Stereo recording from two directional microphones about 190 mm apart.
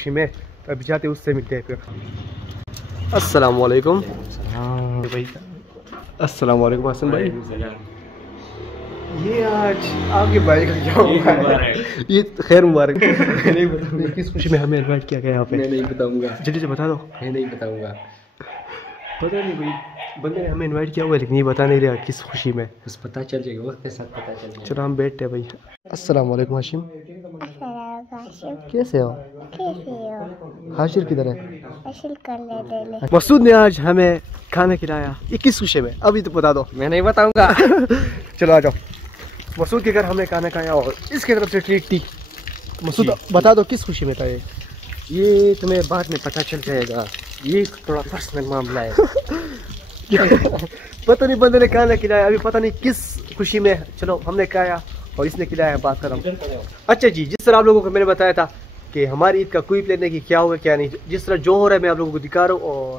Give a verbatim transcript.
में अभी जाते उससे मिलते हैं फिर। अस्सलाम वालेकुम भाई। अस्सलाम वालेकुम हसन भाई। ये आज आपके भाई का क्या हुआ है? ये खैर मुबारक। किस खुशी में हमें इनवाइट किया गया यहाँ पे? मैं नहीं बताऊंगा। जल्दी से बता दो। मैं नहीं बताऊंगा। पता नहीं भाई, बंदे ने हमें इनवाइट किया हुआ है लेकिन ये बता नहीं रहा किस खुशी में। बस पता चल जाएगा, वक्त के साथ पता चल जाएगा। चलो हम बैठते हैं भाई। अस्सलाम वालेकुम हाशिम। कैसे हो? हाशिर किधर है? मसूद ने आज हमें खाना खिलाया। ये किस खुशी में? अभी तो बता दो। मैं नहीं बताऊंगा। चलो आ जाओ। मसूद के घर हमने खाना खाया और इसके तरफ से ट्रीट थी। मसूद बता दो किस खुशी में था ये? ये तुम्हें बाद में पता चल जाएगा, ये थोड़ा पर्सनल मामला है। पता नहीं बंदे ने खाना खिलाया, अभी पता नहीं किस खुशी में। चलो हमने खाया और इसने खिलाया, बात कर रहा हूँ। अच्छा जी, जिस तरह आप लोगों को मैंने बताया था कि हमारी ईद का कोई प्लान नहीं कि क्या होगा क्या नहीं, जिस तरह जो हो रहा है मैं आप लोगों को दिखा रहा हूँ। और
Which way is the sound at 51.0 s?
10° right (ahead or behind).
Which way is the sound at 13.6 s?
5° left (ahead or behind).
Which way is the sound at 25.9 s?
45° left (ahead or behind).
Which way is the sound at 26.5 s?
30° left (ahead or behind).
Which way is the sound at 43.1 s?
25° right (ahead or behind).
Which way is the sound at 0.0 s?
15° right (ahead or behind).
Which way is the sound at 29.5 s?
5° right (ahead or behind).